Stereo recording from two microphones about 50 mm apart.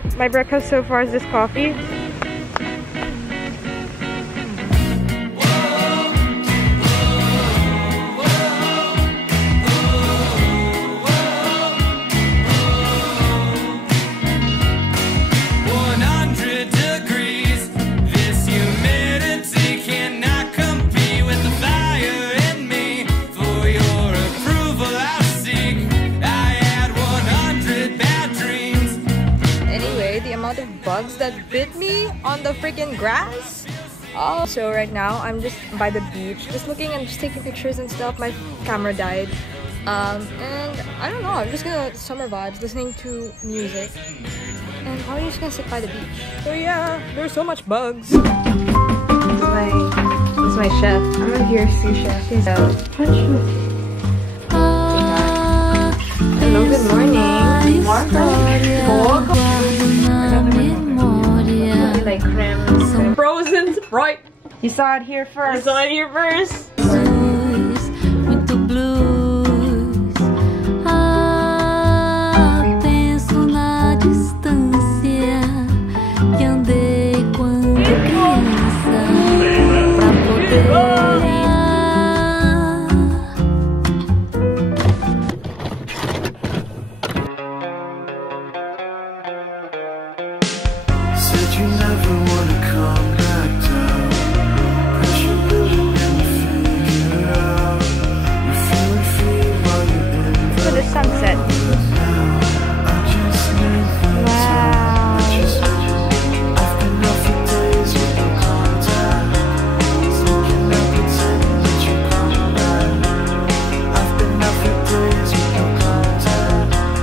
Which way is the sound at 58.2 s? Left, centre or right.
Left.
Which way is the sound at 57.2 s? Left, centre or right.
Centre.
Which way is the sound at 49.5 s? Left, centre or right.
Left.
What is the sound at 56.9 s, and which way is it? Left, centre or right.
Music, left.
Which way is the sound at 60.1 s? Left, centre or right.
Centre.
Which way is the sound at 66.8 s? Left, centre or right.
Centre.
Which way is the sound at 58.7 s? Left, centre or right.
Centre.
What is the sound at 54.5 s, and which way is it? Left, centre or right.
Music, centre.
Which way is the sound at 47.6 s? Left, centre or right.
Centre.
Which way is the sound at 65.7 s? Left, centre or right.
Right.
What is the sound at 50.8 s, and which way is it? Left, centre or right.
Speech, centre.